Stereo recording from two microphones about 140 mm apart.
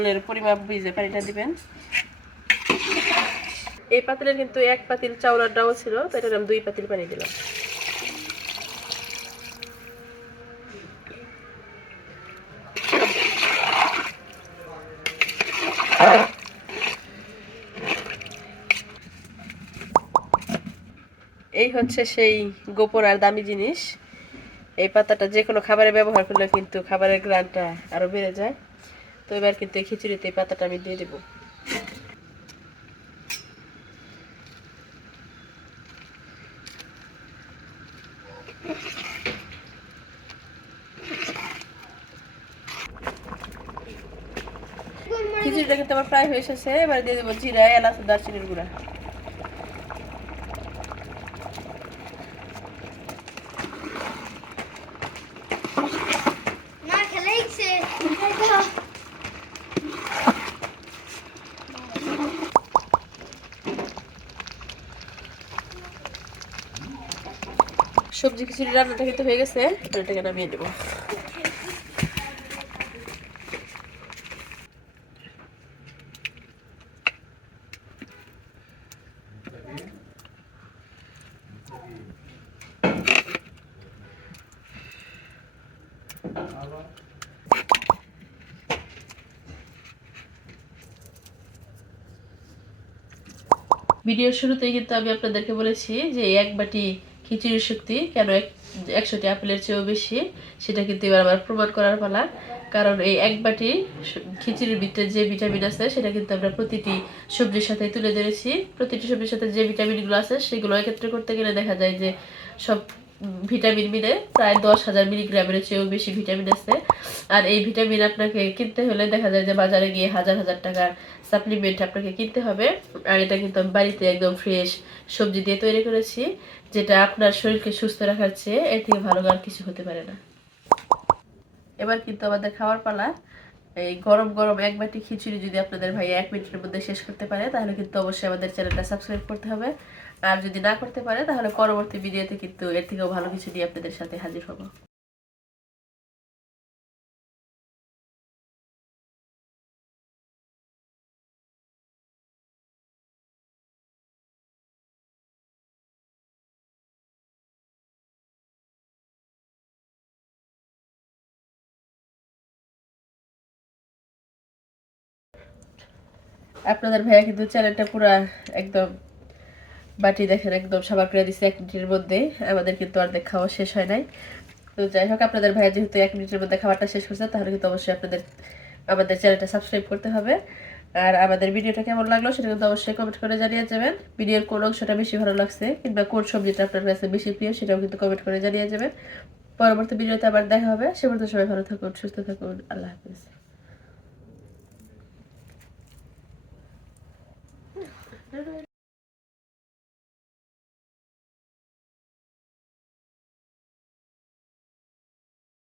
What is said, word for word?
এর পরিমাপ বুঝে পানিটা দিবেন। এই পাতিলের কিন্তু এক পাতিল চাউলের ডাউল ছিল, তো এটার আমি দুই পাতিল পানি দিলাম। এই হচ্ছে সেই গোপন আর দামি জিনিস। এই পাতাটা যে কোনো খাবারে ব্যবহার করলে কিন্তু খাবারের গ্রানটা আরো বেড়ে যায়। তো এবার কিন্তু এই খিচুড়িতে এই পাতাটা আমি দিয়ে দেব। খিচুড়িটা কিন্তু আমার প্রায় হয়ে এসেছে। এবার দিয়ে দেবো জিরা, এলাচ, দারচিনির গুঁড়া। সবজি খিচুড়ি রান্নাটা কিন্তু হয়ে গেছে, এটাকে নামিয়ে দেবো। ভিডিওর শুরুতেই কিন্তু আমি আপনাদেরকে বলেছি যে এক বাটি খিচুড়ির শক্তি কেন একশোটি আপেলের চেয়েও বেশি, সেটা কিন্তু এবার আবার প্রমাণ করার পালা। কারণ এই এক বাটি খিচুড়ির ভিতরে যে ভিটামিন আছে সেটা কিন্তু আমরা প্রতিটি সবজির সাথে তুলে ধরেছি। প্রতিটি সবজির সাথে যে ভিটামিনগুলো আছে সেগুলো একত্রে করতে গেলে দেখা যায় যে সব ভিটামিন মিলে প্রায় দশ হাজার মিলিগ্রামের চেয়েও বেশি ভিটামিন আছে। আর এই ভিটামিন আপনাকে কিনতে হলে দেখা যায় যে বাজারে গিয়ে হাজার হাজার টাকার সাপ্লিমেন্ট আপনাকে কিনতে হবে। আর এটা কিন্তু আমি বাড়িতে একদম ফ্রেশ সবজি দিয়ে তৈরি করেছি, যেটা আপনার শরীরকে সুস্থ রাখার চেয়ে এর থেকে ভালো আর কিছু হতে পারে না। এবার কিন্তু আমাদের খাওয়ার পালা। এই গরম গরম এক বাটি খিচুড়ি যদি আপনাদের ভাই এক মিনিটের মধ্যে শেষ করতে পারে তাহলে কিন্তু অবশ্যই আমাদের চ্যানেলটা সাবস্ক্রাইব করতে হবে। আর যদি না করতে পারে তাহলে পরবর্তী ভিডিওতে কিন্তু এর থেকেও ভালো কিছু নিয়ে আপনাদের সাথে হাজির হব। আপনাদের ভাইয়া কিন্তু চ্যানেলটা পুরো একদম বাটি দেখেন একদম সাবার করে দিচ্ছে এক মিনিটের মধ্যে। আমাদের কিন্তু অর্ধেক খাওয়া শেষ হয় নাই। তো যাই হোক, আপনাদের ভাইয়া যেহেতু এক মিনিটের মধ্যে খাবারটা শেষ করছে তাহলে কিন্তু অবশ্যই আপনাদের আমাদের চ্যানেলটা সাবস্ক্রাইব করতে হবে। আর আমাদের ভিডিওটা কেমন লাগলো সেটা কিন্তু অবশ্যই কমেন্ট করে জানিয়ে যাবেন। ভিডিওর কোন অংশটা বেশি ভালো লাগছে কিংবা কোন সবজিটা আপনার কাছে বেশি প্রিয় সেটাও কিন্তু কমেন্ট করে জানিয়ে যাবেন। পরবর্তী ভিডিওতে আবার দেখা হবে। সে পর্যন্ত সবাই ভালো থাকুন, সুস্থ থাকুন। আল্লাহ হাফেজ।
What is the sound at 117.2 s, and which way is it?
A woman's voice, 15° left (ahead or behind).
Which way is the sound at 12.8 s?
5° left (ahead or behind).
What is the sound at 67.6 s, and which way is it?
Plop, 65° right (ahead or behind).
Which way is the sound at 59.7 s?
5° left (ahead or behind).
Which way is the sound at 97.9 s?
15° left (ahead or behind).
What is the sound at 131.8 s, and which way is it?
A woman's voice, 15° left (ahead or behind).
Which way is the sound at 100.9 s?
15° left (ahead or behind).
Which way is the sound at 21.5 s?
25° left (ahead or behind).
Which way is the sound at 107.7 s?
15° left (ahead or behind).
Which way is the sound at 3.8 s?
15° left (ahead or behind).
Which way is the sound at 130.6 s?
65° right (ahead or behind).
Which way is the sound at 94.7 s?
50° left (ahead or behind).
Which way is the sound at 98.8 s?
55° left (ahead or behind).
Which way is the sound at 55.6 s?
5° left (ahead or behind).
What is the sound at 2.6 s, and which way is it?
Toilet flush, centre (ahead or behind).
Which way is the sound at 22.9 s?
25° left (ahead or behind).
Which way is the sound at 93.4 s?
65° right (ahead or behind).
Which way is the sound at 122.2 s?
15° left (ahead or behind).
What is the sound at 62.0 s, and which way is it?
Plop, 5° left (ahead or behind).